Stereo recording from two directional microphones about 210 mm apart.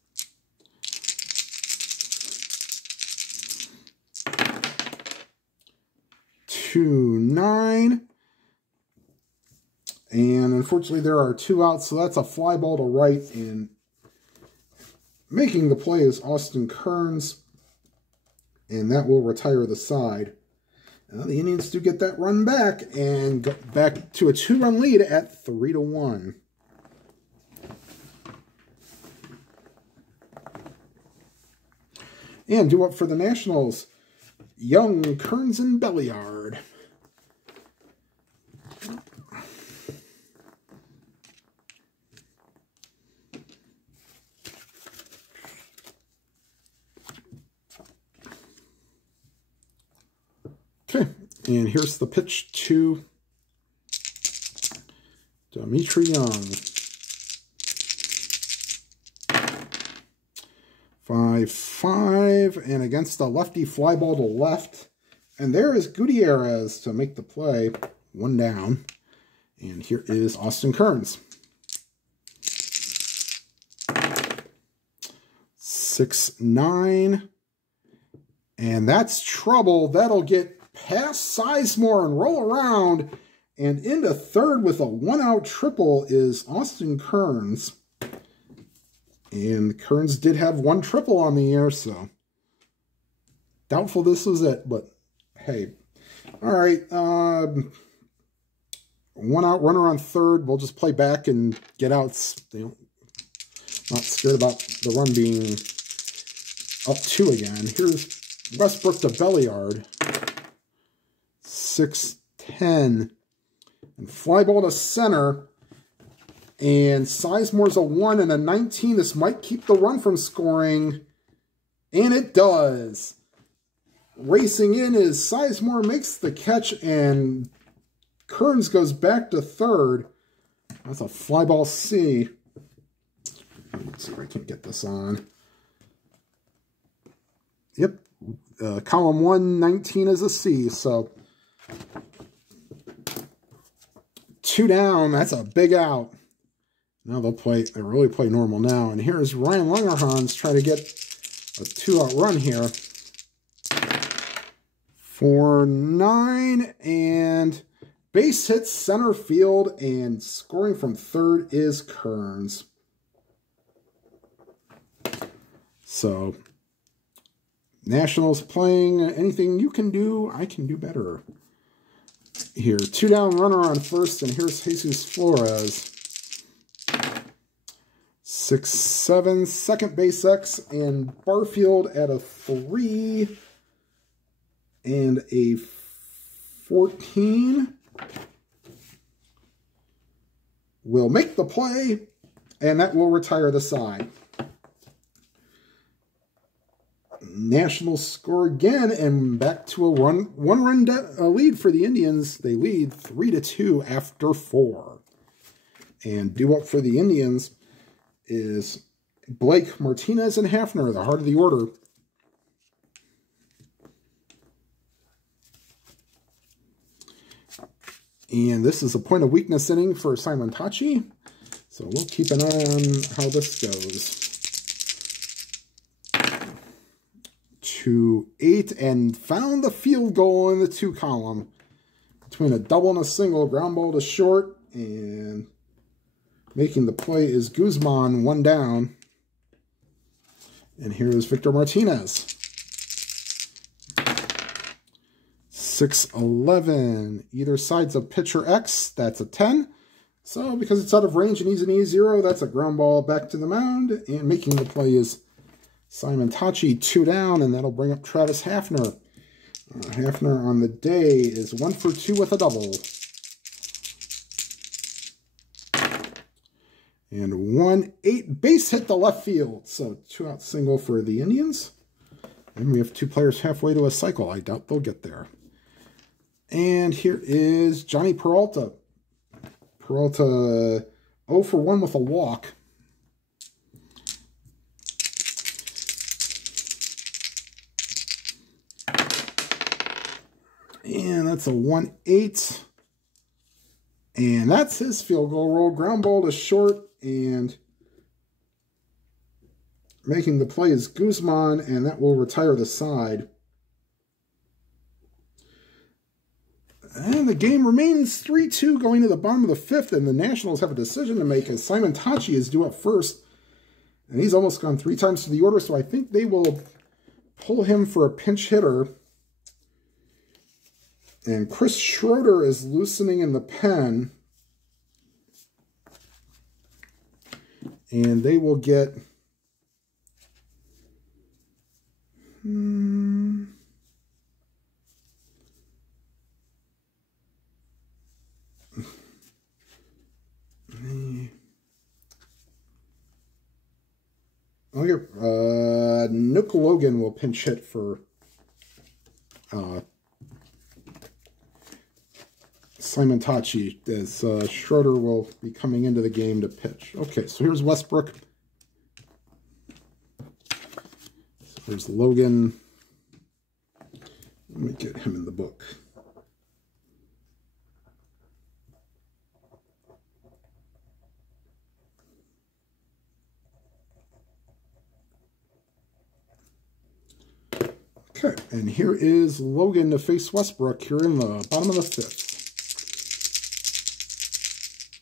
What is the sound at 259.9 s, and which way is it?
Speech, 30° left (ahead or behind).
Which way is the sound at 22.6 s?
25° left (ahead or behind).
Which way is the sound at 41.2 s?
15° right (ahead or behind).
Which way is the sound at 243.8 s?
25° left (ahead or behind).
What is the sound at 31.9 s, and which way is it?
Speech, 15° left (ahead or behind).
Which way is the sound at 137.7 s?
10° left (ahead or behind).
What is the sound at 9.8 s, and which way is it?
Speech, 30° left (ahead or behind).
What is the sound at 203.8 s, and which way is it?
Speech, 30° left (ahead or behind).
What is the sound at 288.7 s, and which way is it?
Coin, 20° left (ahead or behind).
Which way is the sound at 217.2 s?
20° left (ahead or behind).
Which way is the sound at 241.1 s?
35° left (ahead or behind).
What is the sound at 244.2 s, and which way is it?
Coin, 10° left (ahead or behind).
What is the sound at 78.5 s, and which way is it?
Speech, 35° left (ahead or behind).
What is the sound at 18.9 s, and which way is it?
Speech, 25° left (ahead or behind).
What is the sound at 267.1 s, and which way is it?
Speech, 35° left (ahead or behind).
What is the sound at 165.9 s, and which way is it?
Speech, 35° left (ahead or behind).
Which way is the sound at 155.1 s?
40° left (ahead or behind).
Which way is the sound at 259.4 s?
40° left (ahead or behind).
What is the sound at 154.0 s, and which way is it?
Coin, 10° left (ahead or behind).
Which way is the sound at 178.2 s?
35° left (ahead or behind).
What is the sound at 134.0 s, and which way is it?
Speech, 20° left (ahead or behind).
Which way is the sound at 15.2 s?
25° left (ahead or behind).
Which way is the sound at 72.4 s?
40° left (ahead or behind).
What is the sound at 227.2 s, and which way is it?
Speech, 35° left (ahead or behind).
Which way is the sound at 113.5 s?
35° left (ahead or behind).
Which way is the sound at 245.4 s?
35° left (ahead or behind).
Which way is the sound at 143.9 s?
30° left (ahead or behind).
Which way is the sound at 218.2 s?
30° left (ahead or behind).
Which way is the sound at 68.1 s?
30° left (ahead or behind).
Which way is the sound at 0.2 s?
15° left (ahead or behind).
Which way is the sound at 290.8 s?
45° left (ahead or behind).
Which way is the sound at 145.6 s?
30° left (ahead or behind).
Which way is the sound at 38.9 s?
30° left (ahead or behind).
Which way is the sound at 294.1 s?
35° left (ahead or behind).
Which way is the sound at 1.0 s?
40° left (ahead or behind).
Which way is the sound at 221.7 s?
30° left (ahead or behind).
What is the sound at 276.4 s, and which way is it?
Speech, 35° left (ahead or behind).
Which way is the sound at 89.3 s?
30° left (ahead or behind).